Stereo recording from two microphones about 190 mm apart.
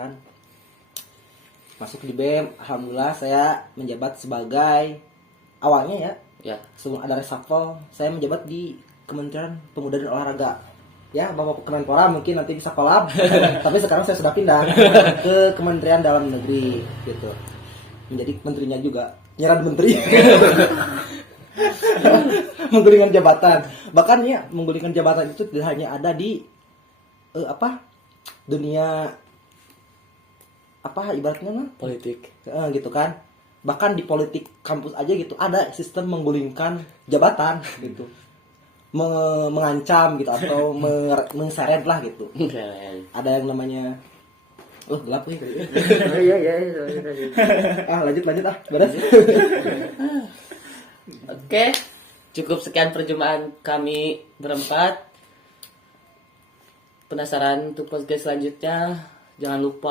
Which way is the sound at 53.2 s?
30° left (ahead or behind).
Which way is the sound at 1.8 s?
35° left (ahead or behind).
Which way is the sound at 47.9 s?
45° left (ahead or behind).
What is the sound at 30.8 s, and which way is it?
Speech, 30° left (ahead or behind).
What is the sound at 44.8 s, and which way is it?
Speech, 40° left (ahead or behind).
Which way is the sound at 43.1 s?
30° left (ahead or behind).